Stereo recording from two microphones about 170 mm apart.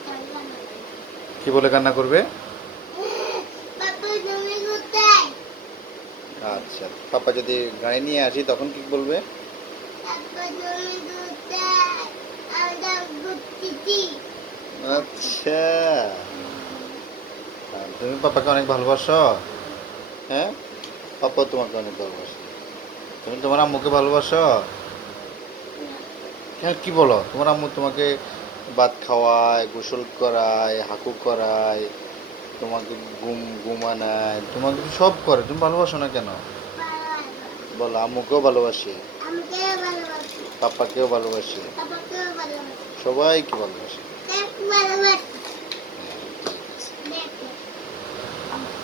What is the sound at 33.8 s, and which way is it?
Speech, 50° left (ahead or behind).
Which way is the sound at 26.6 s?
50° left (ahead or behind).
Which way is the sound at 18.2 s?
50° left (ahead or behind).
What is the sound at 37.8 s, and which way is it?
Speech, 50° left (ahead or behind).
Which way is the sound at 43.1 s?
50° left (ahead or behind).